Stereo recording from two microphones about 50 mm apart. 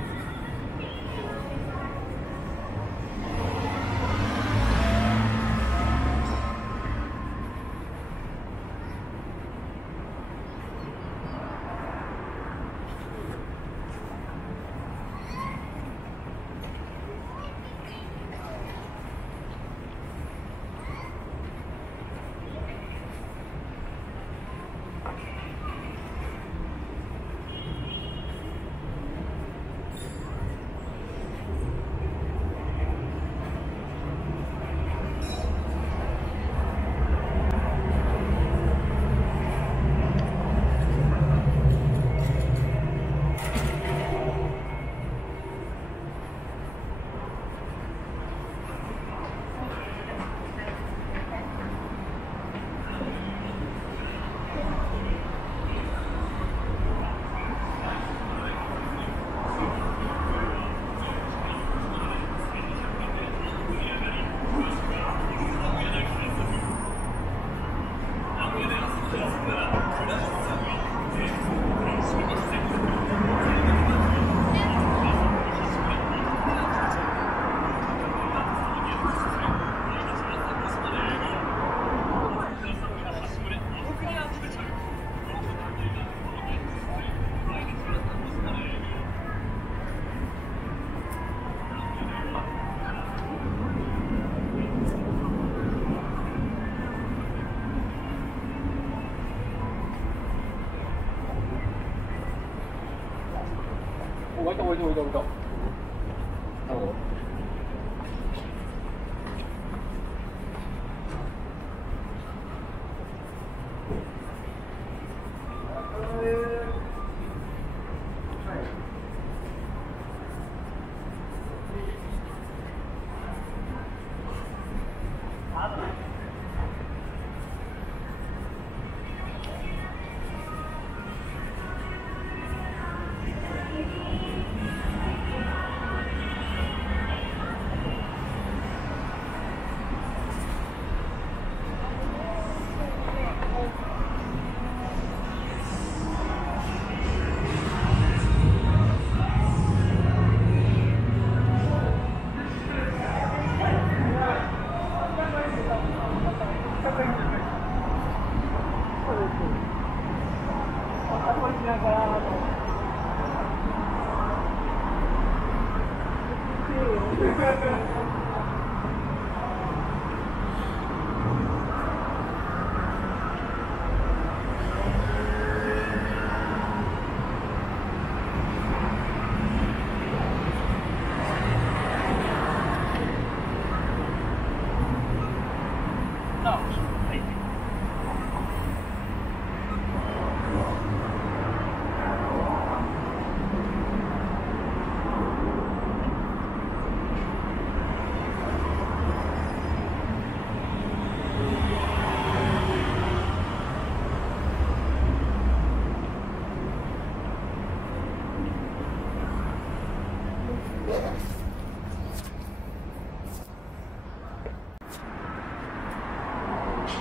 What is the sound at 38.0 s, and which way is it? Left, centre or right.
Vehicle, right.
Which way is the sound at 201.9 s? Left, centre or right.
Right.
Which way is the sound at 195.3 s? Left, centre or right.
Centre.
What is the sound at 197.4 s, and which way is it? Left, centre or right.
Vehicle, right.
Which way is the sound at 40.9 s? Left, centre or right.
Right.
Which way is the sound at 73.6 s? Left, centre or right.
Right.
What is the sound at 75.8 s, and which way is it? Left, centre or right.
Vehicle, right.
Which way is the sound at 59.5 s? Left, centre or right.
Right.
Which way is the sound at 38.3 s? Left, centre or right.
Right.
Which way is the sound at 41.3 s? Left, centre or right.
Right.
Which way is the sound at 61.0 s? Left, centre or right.
Right.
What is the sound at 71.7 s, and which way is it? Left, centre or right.
Vehicle, right.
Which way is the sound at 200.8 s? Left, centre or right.
Right.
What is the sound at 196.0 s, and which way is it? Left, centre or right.
Vehicle, right.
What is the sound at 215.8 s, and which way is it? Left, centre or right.
Vehicle, centre.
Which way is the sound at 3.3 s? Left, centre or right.
Right.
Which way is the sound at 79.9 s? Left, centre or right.
Centre.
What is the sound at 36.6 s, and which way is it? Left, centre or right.
Vehicle, right.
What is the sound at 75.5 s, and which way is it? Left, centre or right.
Vehicle, centre.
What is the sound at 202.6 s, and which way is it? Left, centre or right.
Vehicle, centre.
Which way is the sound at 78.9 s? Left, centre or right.
Centre.